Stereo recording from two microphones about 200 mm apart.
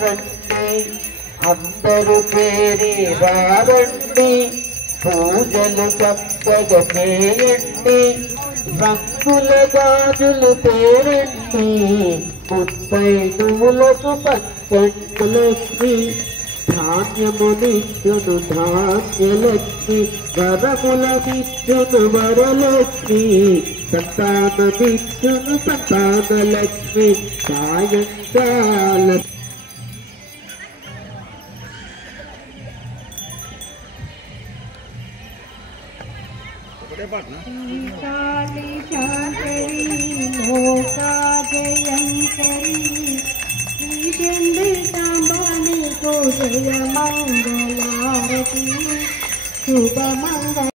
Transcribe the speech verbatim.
అందరు చేరి రారండి పూజలు చక్కగా చేయండి రంగుల గాజులు తేరండి ముత్తైదువులకు పచ్చట్టులకి ధాన్యమునిచ్చును ధాన్యలక్ష్మి వరములనిచ్చును వరలక్ష్మి సంతానమిచ్చును సంతానలక్ష్మి సాయంకాల काली शाकरी लोका जयंकरी श्री को जय मंगलारती शुभ मंगल।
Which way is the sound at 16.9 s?
25° right (ahead or behind).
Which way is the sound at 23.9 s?
45° right (ahead or behind).